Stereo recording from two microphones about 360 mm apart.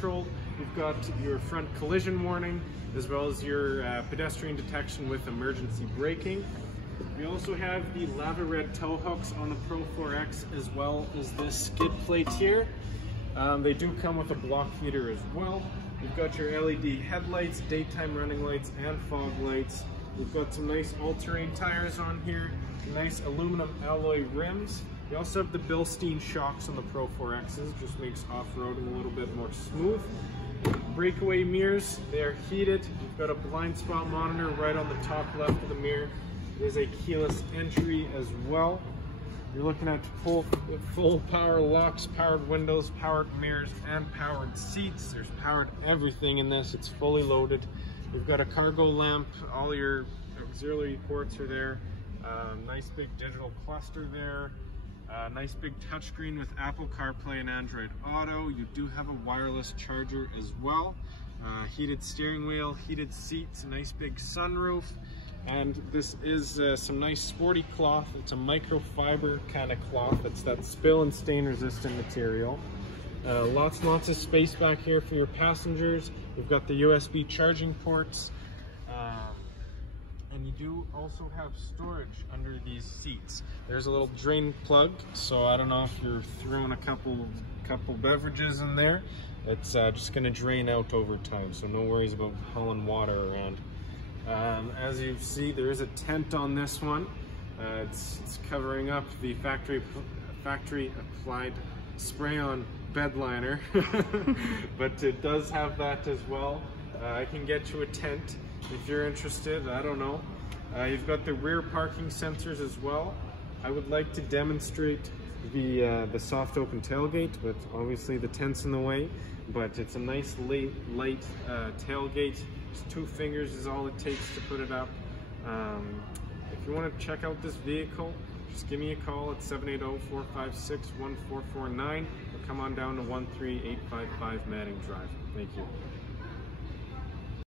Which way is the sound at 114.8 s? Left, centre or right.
Centre.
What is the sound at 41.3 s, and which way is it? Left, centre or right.
Speech, centre.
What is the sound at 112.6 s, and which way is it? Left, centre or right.
Speech, centre.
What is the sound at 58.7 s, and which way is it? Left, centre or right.
Speech, centre.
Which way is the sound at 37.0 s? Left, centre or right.
Centre.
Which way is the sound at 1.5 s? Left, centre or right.
Centre.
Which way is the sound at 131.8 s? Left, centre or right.
Centre.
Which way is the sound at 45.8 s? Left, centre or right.
Centre.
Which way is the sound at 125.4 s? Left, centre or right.
Centre.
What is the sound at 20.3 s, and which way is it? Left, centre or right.
Speech, centre.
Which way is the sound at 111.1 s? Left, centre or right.
Centre.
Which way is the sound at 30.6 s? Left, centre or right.
Centre.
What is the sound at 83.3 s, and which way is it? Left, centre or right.
Speech, centre.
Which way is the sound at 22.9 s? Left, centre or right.
Centre.